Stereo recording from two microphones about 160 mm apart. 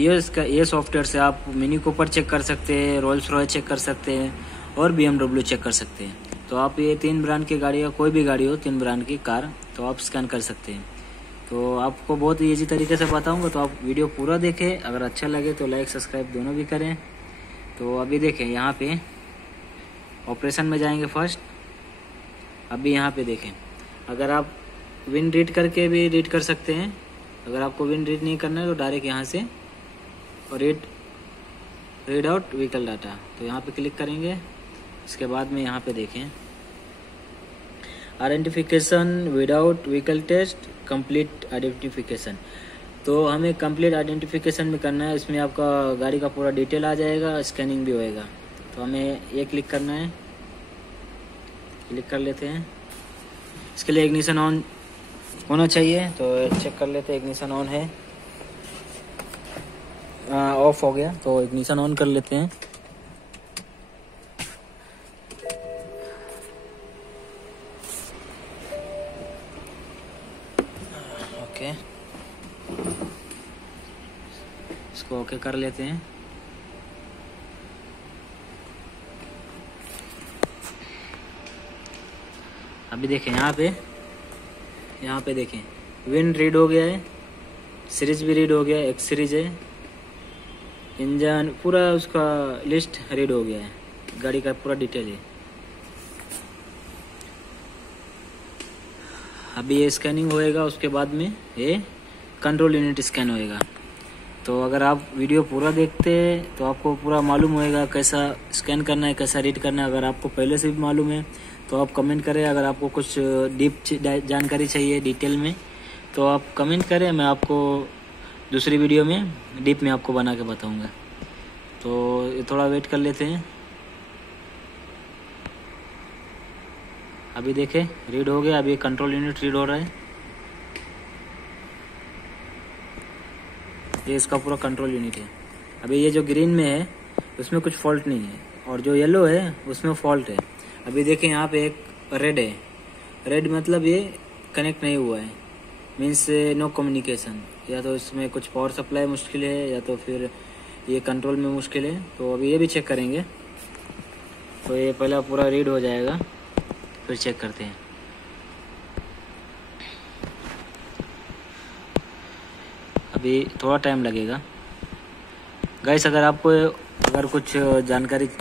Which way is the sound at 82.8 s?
5° left (ahead or behind).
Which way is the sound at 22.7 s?
Centre (ahead or behind).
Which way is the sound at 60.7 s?
20° right (ahead or behind).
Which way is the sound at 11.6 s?
5° left (ahead or behind).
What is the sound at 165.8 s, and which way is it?
Speech, centre (ahead or behind).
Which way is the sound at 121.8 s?
5° right (ahead or behind).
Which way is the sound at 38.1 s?
Centre (ahead or behind).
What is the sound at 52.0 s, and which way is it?
A man's voice, 5° left (ahead or behind).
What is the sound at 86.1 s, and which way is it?
Speech, 5° right (ahead or behind).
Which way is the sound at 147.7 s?
Centre (ahead or behind).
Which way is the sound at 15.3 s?
30° left (ahead or behind).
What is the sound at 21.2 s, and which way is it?
Speech, centre (ahead or behind).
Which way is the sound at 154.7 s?
10° right (ahead or behind).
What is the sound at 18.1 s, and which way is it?
Speech, 5° left (ahead or behind).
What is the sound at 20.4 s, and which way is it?
Speech, centre (ahead or behind).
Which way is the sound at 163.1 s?
Centre (ahead or behind).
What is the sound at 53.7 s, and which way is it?
A man's voice, centre (ahead or behind).